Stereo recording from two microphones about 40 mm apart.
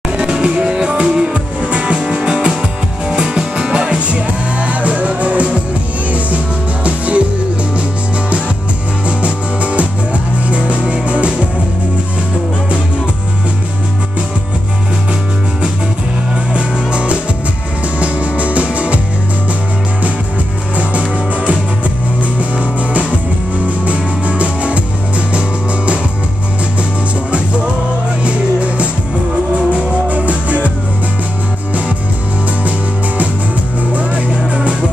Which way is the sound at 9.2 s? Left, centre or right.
Right.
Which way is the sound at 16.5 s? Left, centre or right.
Right.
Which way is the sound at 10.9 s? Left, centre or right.
Right.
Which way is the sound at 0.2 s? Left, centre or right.
Right.